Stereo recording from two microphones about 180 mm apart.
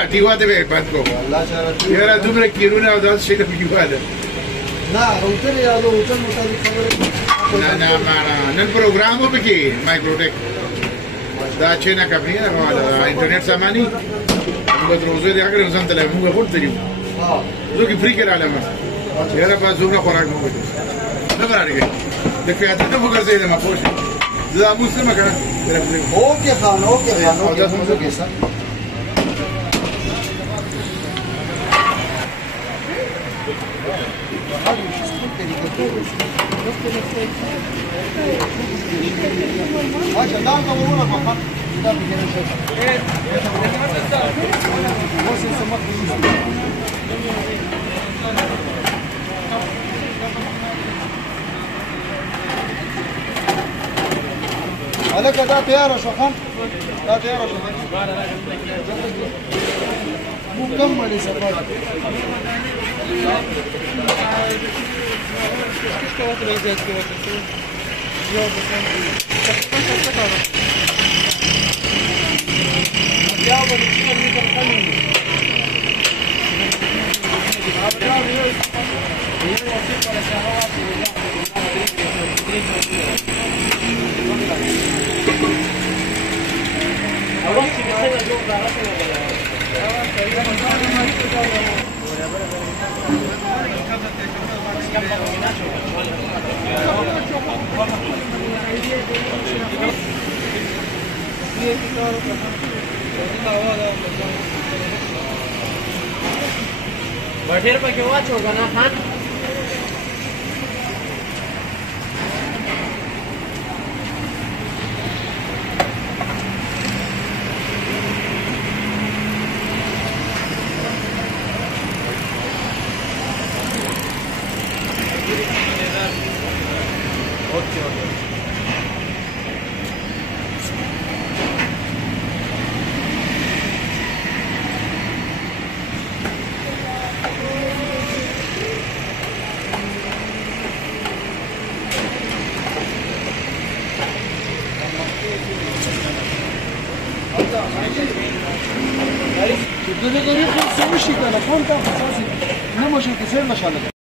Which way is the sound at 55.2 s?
20° left (ahead or behind).